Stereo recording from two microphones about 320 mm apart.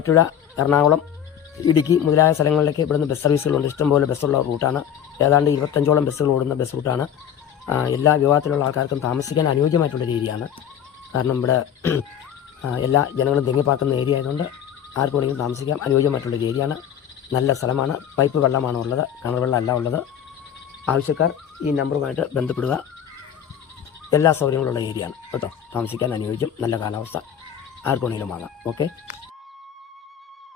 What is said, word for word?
ആലപ്പുഴ, എറണാകുളം, ഇടുക്കി മുതലായ സ്ഥലങ്ങളിലേക്ക് ഇവിടുന്ന് ബസ് സർവീസുകളുണ്ട്. ഇഷ്ടംപോലെ ബസ്സുള്ള റൂട്ടാണ്. ഏതാണ്ട് ഇരുപത്തഞ്ചോളം ബസ്സുകൾ ഓടുന്ന ബസ് റൂട്ടാണ്. എല്ലാ വിഭാഗത്തിലുള്ള ആൾക്കാർക്കും താമസിക്കാൻ അനുയോജ്യമായിട്ടുള്ള ഏരിയയാണ്. കാരണം ഇവിടെ എല്ലാ ജനങ്ങളും തിങ്ങിപ്പാർക്കുന്ന ഏരിയ ആയതുകൊണ്ട് ആർക്കും വേണമെങ്കിലും താമസിക്കാം. അനുയോജ്യമായിട്ടുള്ള ഏരിയയാണ്. നല്ല സ്ഥലമാണ്. പൈപ്പ് വെള്ളമാണ് ഉള്ളത്, കിണർ വെള്ളം അല്ല ഉള്ളത്. ആവശ്യക്കാർ ഈ നമ്പറുമായിട്ട് ബന്ധപ്പെടുക. എല്ലാ സൗകര്യങ്ങളുള്ള ഏരിയയാണ് കേട്ടോ. താമസിക്കാൻ അനുയോജ്യം, നല്ല കാലാവസ്ഥ, ആർക്കും വേണമെങ്കിലും വാങ്ങാം. ഓക്കെ.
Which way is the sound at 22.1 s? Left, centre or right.
Centre.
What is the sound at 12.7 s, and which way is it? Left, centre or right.
Speech, left.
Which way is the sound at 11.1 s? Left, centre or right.
Left.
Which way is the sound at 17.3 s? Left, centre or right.
Left.